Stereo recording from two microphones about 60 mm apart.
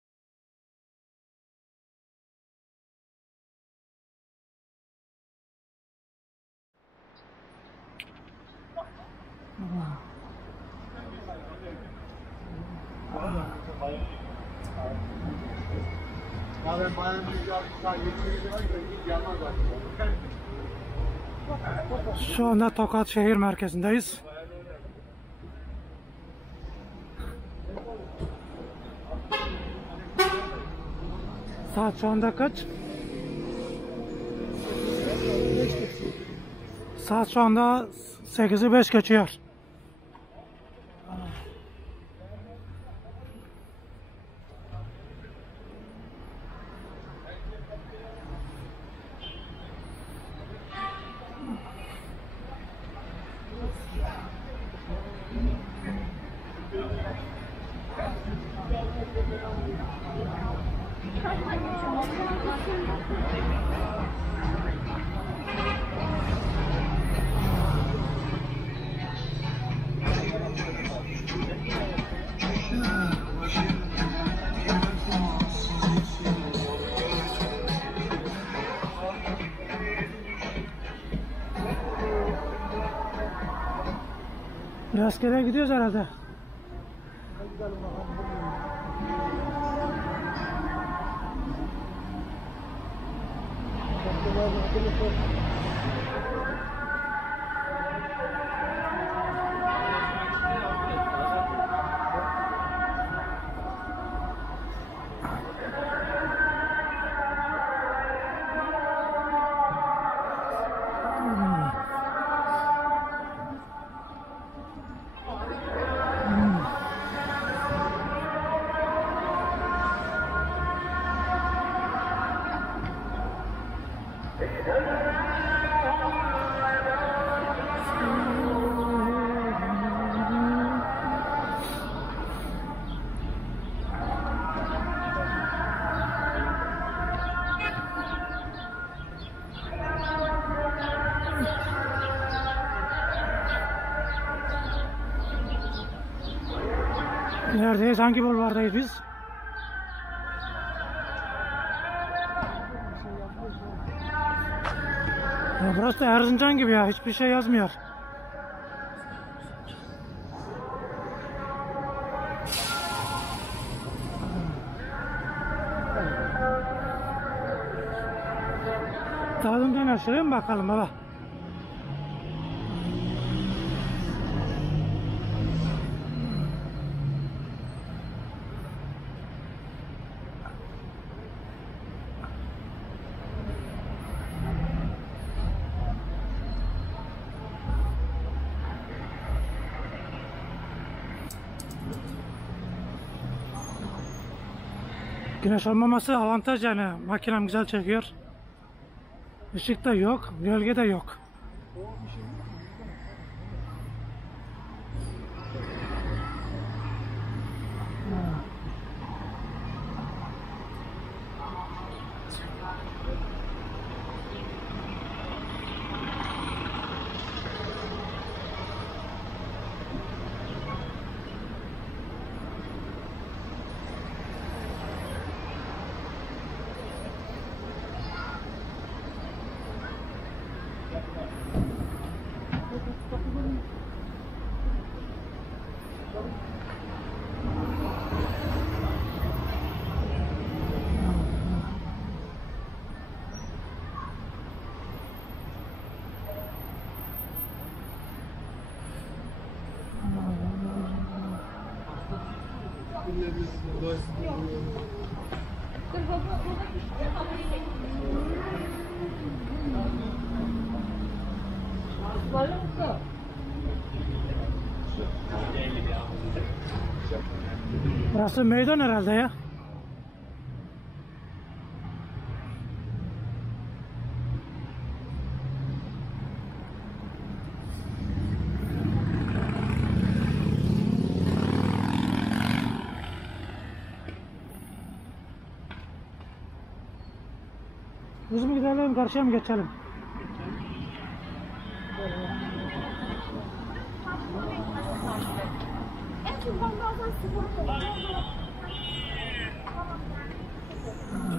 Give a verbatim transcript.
Ya ben bayan bir daha gelmez zaten. Şu anda Tokat şehir merkezindeyiz. Saat şu anda kaç? Saat şu anda sekizi beş geçiyor. Rastgele gidiyoruz herhalde. Neredeyiz? Hangi bulvardayız biz? Ya burası da Erzincan gibi ya. Hiçbir şey yazmıyor. Tadını yanaştırayım bakalım baba. Güneş olmaması avantaj yani. Makinem güzel çekiyor. Işık da yok, gölge de yok. Burası meydan herhalde ya. Hız mı gidelim, karşıya mı geçelim?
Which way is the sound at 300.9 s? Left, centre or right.
Centre.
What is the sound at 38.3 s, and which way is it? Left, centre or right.
Speech, left.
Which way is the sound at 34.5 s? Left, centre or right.
Left.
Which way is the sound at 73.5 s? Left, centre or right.
Right.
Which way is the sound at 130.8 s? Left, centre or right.
Right.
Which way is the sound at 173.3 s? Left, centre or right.
Right.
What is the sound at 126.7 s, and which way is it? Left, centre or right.
Music, right.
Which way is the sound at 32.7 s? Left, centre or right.
Right.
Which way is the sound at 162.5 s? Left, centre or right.
Right.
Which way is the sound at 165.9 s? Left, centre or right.
Right.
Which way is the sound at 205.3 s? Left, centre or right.
Left.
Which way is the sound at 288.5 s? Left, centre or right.
Left.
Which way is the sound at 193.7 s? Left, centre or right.
Left.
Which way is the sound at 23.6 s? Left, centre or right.
Centre.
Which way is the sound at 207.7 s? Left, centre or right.
Centre.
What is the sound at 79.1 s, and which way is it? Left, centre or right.
Music, right.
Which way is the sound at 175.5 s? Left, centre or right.
Right.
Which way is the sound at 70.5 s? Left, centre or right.
Right.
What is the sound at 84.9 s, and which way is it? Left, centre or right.
Speech, left.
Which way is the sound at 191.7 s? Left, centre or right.
Right.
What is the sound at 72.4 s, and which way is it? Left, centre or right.
Music, centre.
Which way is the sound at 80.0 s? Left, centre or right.
Centre.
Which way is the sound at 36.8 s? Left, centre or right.
Left.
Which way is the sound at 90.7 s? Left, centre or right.
Centre.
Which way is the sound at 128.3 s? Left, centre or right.
Centre.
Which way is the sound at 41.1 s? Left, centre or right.
Left.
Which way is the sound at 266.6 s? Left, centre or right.
Left.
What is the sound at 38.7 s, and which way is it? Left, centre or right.
Speech, left.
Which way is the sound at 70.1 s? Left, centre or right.
Right.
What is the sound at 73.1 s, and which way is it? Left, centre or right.
Music, centre.